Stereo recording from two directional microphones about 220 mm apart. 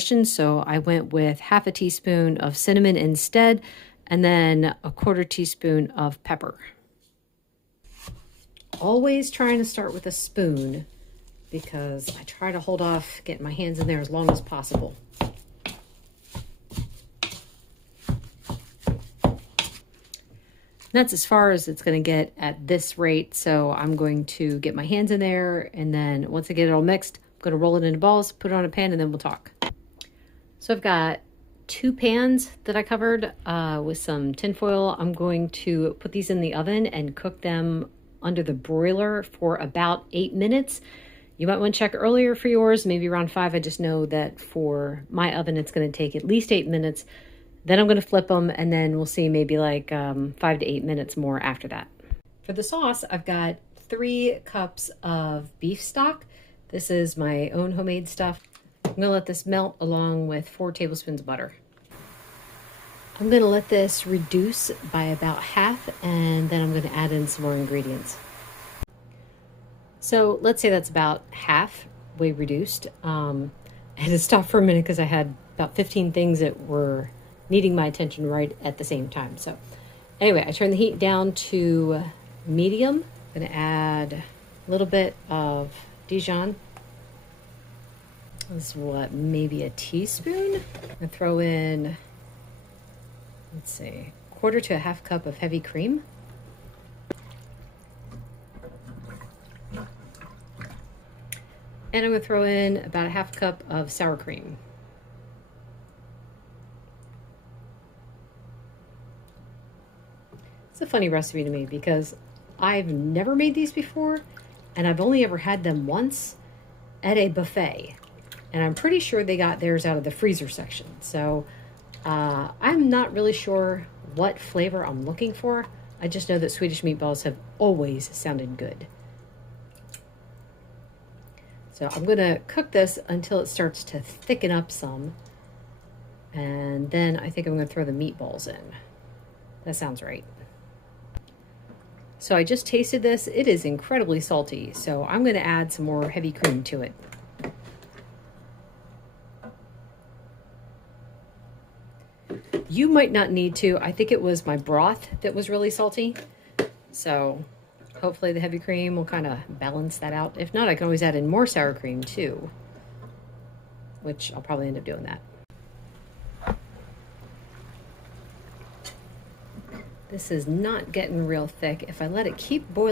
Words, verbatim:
So I went with half a teaspoon of cinnamon instead, and then a quarter teaspoon of pepper. Always trying to start with a spoon because I try to hold off getting my hands in there as long as possible. That's as far as it's going to get at this rate, so I'm going to get my hands in there, and then once I get it all mixed, I'm going to roll it into balls, put it on a pan, and then we'll talk. So I've got two pans that I covered uh, with some tin foil. I'm going to put these in the oven and cook them under the broiler for about eight minutes. You might want to check earlier for yours, maybe around five. I just know that for my oven, it's going to take at least eight minutes. Then I'm going to flip them, and then we'll see maybe like um, five to eight minutes more after that. For the sauce, I've got three cups of beef stock. This is my own homemade stuff. I'm going to let this melt along with four tablespoons of butter. I'm going to let this reduce by about half, and then I'm going to add in some more ingredients. So let's say that's about halfway reduced. Um, I had to stop for a minute because I had about fifteen things that were needing my attention right at the same time. So anyway, I turned the heat down to medium. I'm going to add a little bit of Dijon. This is what, maybe a teaspoon? I'm going to throw in, let's see, a quarter to a half cup of heavy cream. And I'm going to throw in about a half cup of sour cream. It's a funny recipe to me because I've never made these before, and I've only ever had them once at a buffet. And I'm pretty sure they got theirs out of the freezer section. So uh, I'm not really sure what flavor I'm looking for. I just know that Swedish meatballs have always sounded good. So I'm going to cook this until it starts to thicken up some. And then I think I'm going to throw the meatballs in. That sounds right. So I just tasted this. It is incredibly salty. So I'm going to add some more heavy cream to it. You might not need to. I think it was my broth that was really salty. So hopefully the heavy cream will kind of balance that out. If not, I can always add in more sour cream too, which I'll probably end up doing that. This is not getting real thick. If I let it keep boiling,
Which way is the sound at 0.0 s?
45° left (ahead or behind).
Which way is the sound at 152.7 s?
40° left (ahead or behind).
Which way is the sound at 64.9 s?
30° left (ahead or behind).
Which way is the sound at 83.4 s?
35° left (ahead or behind).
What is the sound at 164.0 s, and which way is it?
A woman's voice, 35° left (ahead or behind).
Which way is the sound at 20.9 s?
45° left (ahead or behind).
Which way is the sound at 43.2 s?
5° left (ahead or behind).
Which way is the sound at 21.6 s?
40° left (ahead or behind).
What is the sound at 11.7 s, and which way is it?
Speech, 35° left (ahead or behind).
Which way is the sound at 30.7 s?
5° right (ahead or behind).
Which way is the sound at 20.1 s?
30° left (ahead or behind).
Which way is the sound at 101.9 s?
40° left (ahead or behind).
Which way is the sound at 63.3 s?
35° left (ahead or behind).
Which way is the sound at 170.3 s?
40° left (ahead or behind).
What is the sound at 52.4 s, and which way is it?
Speech, 30° left (ahead or behind).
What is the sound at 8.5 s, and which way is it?
Speech, 40° left (ahead or behind).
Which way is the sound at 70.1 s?
30° left (ahead or behind).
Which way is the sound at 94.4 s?
35° left (ahead or behind).